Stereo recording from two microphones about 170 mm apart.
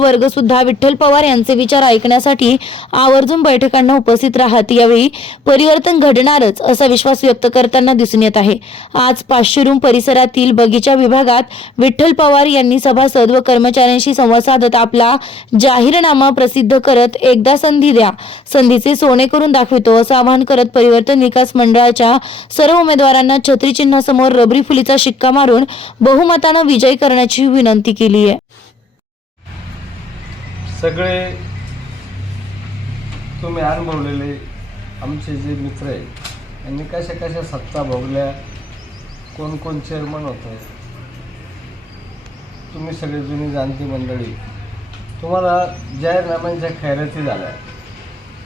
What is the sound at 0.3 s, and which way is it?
A woman's voice, 35° left (ahead or behind).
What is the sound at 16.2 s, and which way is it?
Speech, 30° left (ahead or behind).